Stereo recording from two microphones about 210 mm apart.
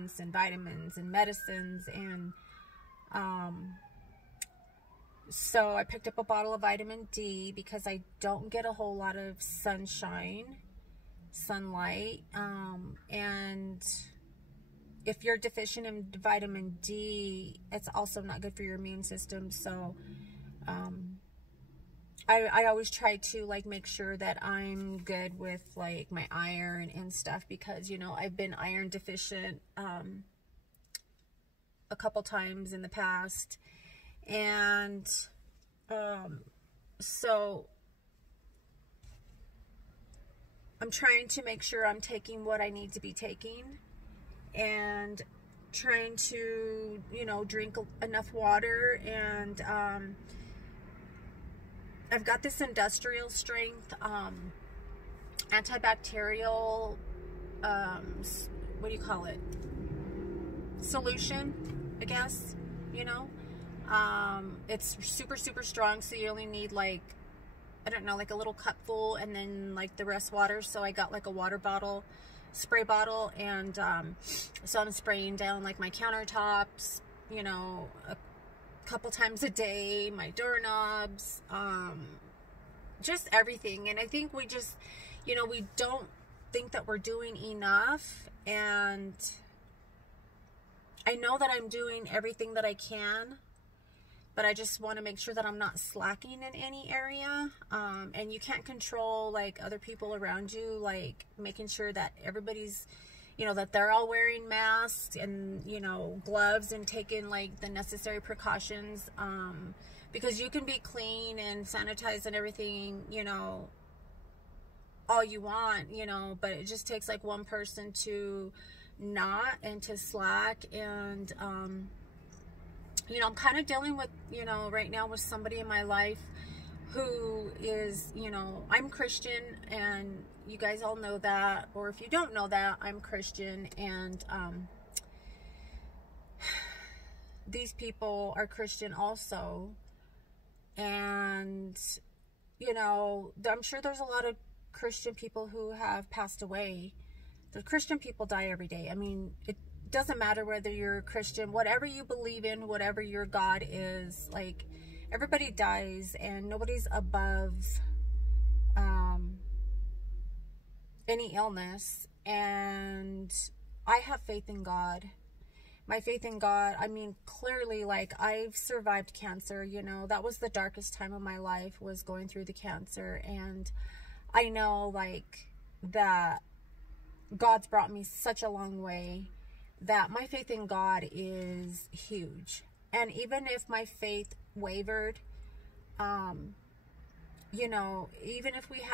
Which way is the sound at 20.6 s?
10° right (ahead or behind).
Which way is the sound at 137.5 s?
10° right (ahead or behind).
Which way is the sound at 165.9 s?
10° right (ahead or behind).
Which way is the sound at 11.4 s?
10° right (ahead or behind).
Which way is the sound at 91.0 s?
10° right (ahead or behind).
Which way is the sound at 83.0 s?
10° right (ahead or behind).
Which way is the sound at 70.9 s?
10° right (ahead or behind).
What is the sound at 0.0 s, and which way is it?
Speech, 10° right (ahead or behind).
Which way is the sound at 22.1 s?
10° right (ahead or behind).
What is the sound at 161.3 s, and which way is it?
Speech, 10° right (ahead or behind).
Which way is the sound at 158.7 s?
10° right (ahead or behind).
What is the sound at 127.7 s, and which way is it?
A woman's voice, 10° right (ahead or behind).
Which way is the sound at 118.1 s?
10° right (ahead or behind).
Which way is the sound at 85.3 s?
10° right (ahead or behind).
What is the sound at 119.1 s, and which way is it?
A woman's voice, 10° right (ahead or behind).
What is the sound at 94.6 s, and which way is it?
Speech, 10° right (ahead or behind).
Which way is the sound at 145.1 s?
10° right (ahead or behind).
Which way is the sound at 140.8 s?
10° right (ahead or behind).